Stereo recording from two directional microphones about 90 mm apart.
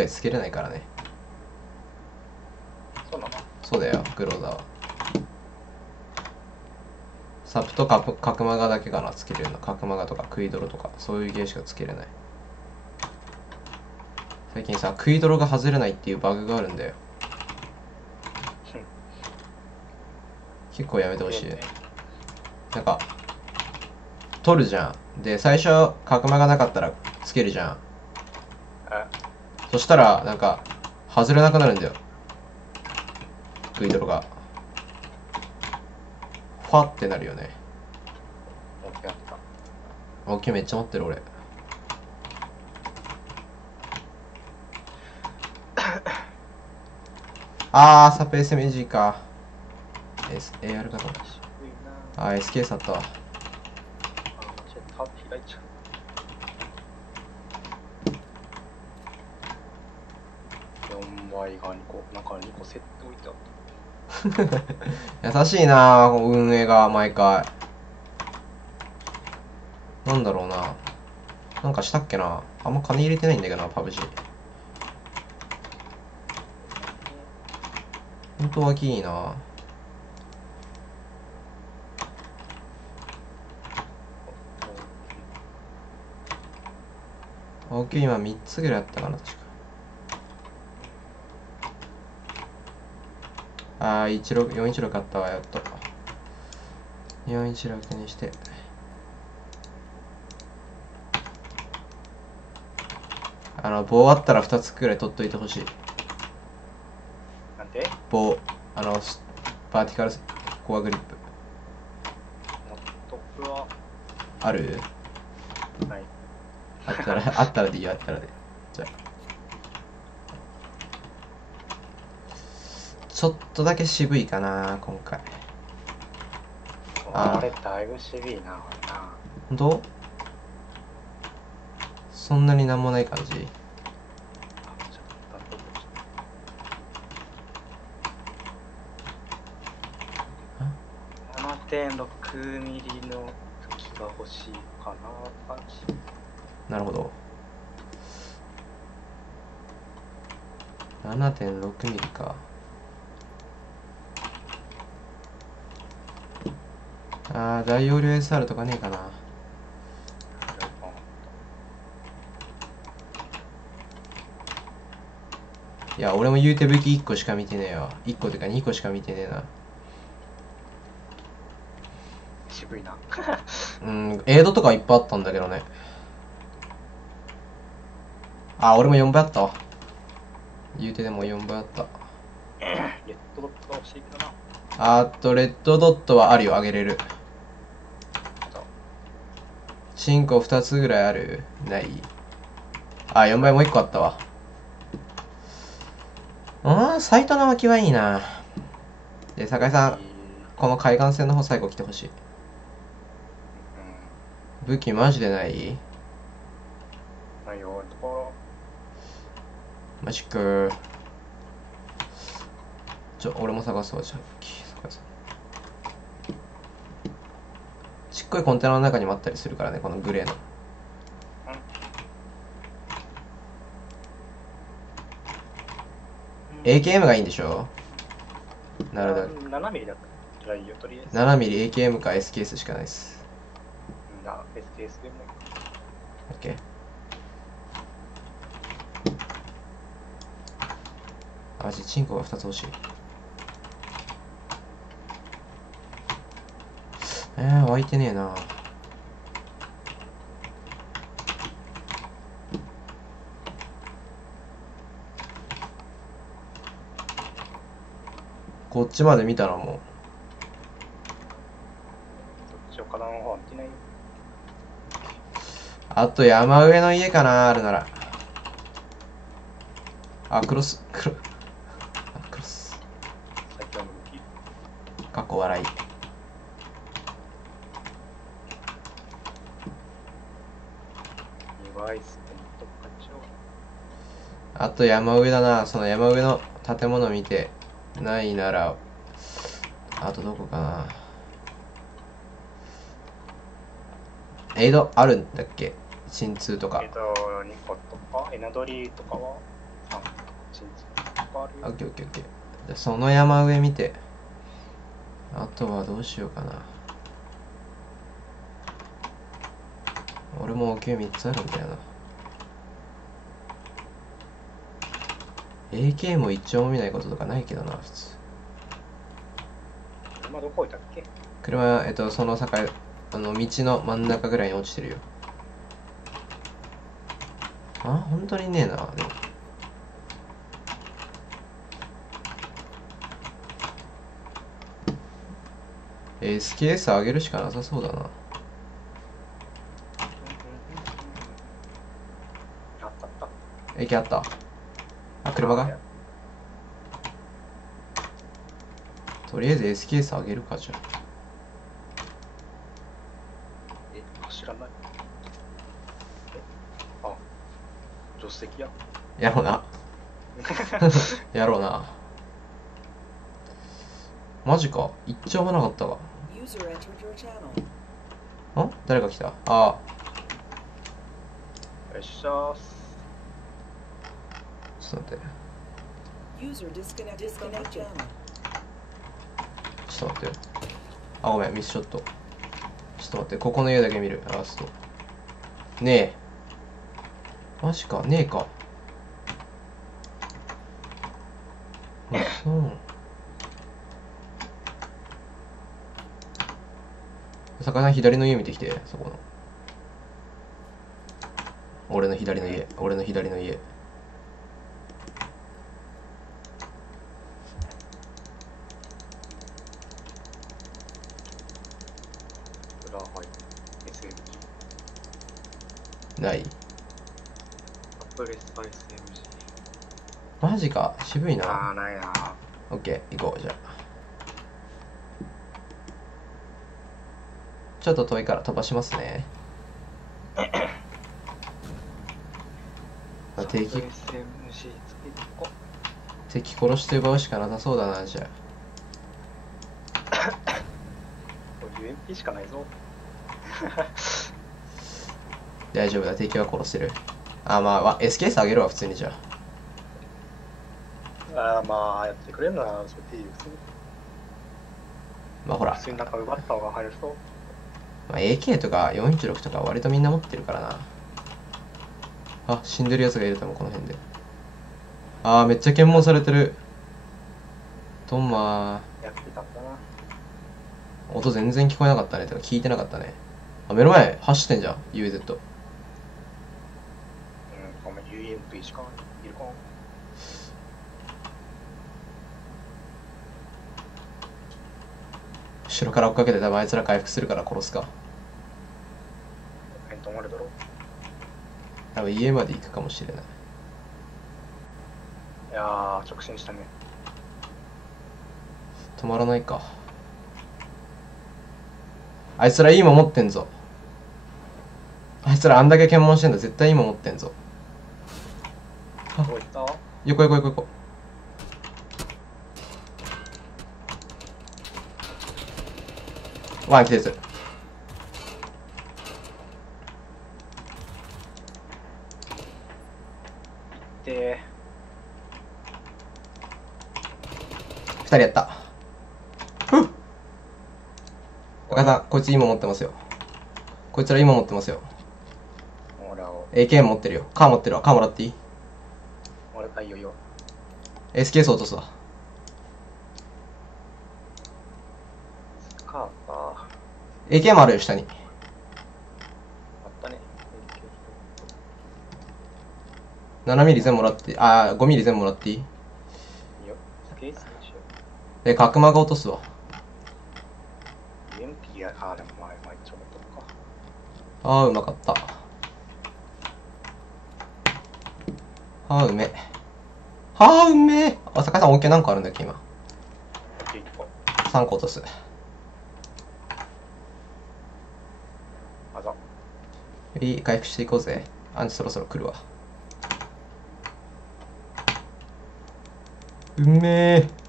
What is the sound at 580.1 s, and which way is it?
Speech, 5° right (ahead or behind).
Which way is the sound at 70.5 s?
30° left (ahead or behind).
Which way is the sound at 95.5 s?
30° left (ahead or behind).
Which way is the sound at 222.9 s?
30° left (ahead or behind).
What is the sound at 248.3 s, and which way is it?
Typing, 30° left (ahead or behind).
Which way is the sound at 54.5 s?
Centre (ahead or behind).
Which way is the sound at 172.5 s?
5° left (ahead or behind).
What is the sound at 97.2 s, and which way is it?
Speech, centre (ahead or behind).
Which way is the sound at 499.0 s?
5° right (ahead or behind).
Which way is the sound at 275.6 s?
30° left (ahead or behind).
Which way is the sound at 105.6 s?
30° left (ahead or behind).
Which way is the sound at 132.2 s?
5° right (ahead or behind).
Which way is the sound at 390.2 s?
35° left (ahead or behind).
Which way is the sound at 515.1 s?
5° left (ahead or behind).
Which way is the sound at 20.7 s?
5° right (ahead or behind).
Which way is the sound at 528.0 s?
Centre (ahead or behind).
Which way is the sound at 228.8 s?
Centre (ahead or behind).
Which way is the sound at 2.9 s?
30° left (ahead or behind).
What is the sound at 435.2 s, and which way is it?
Tick-tock, 30° left (ahead or behind).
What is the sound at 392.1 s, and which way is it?
Throat clearing, centre (ahead or behind).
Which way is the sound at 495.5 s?
Centre (ahead or behind).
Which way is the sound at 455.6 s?
Centre (ahead or behind).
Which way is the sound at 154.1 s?
30° left (ahead or behind).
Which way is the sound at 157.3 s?
5° right (ahead or behind).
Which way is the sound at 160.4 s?
35° left (ahead or behind).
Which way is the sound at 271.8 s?
30° left (ahead or behind).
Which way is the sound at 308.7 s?
30° left (ahead or behind).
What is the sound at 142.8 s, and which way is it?
Speech, 30° left (ahead or behind).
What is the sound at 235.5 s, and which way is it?
Typing, 30° left (ahead or behind).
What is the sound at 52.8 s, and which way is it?
Typing, 30° left (ahead or behind).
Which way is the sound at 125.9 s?
30° left (ahead or behind).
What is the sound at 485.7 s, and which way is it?
Speech, 5° right (ahead or behind).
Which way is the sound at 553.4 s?
Centre (ahead or behind).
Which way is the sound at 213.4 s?
5° right (ahead or behind).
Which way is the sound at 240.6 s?
30° left (ahead or behind).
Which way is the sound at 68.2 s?
30° left (ahead or behind).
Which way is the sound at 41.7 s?
30° left (ahead or behind).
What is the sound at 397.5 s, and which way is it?
Speech, 5° right (ahead or behind).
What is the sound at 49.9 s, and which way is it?
Typing, 30° left (ahead or behind).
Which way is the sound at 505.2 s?
5° right (ahead or behind).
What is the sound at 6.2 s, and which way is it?
Computer keyboard, 30° left (ahead or behind).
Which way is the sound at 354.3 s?
5° left (ahead or behind).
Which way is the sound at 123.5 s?
5° right (ahead or behind).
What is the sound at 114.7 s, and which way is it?
Typing, 30° left (ahead or behind).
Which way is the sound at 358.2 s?
5° left (ahead or behind).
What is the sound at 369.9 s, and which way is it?
Typing, 30° left (ahead or behind).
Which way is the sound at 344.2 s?
35° left (ahead or behind).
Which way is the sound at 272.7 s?
30° left (ahead or behind).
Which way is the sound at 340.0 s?
30° left (ahead or behind).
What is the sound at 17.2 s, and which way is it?
Typing, 30° left (ahead or behind).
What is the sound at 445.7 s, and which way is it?
Speech, 5° right (ahead or behind).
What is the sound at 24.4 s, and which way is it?
Speech, 5° right (ahead or behind).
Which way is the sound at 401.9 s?
5° right (ahead or behind).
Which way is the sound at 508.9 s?
30° left (ahead or behind).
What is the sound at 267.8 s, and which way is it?
Typing, 30° left (ahead or behind).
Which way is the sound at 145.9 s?
5° left (ahead or behind).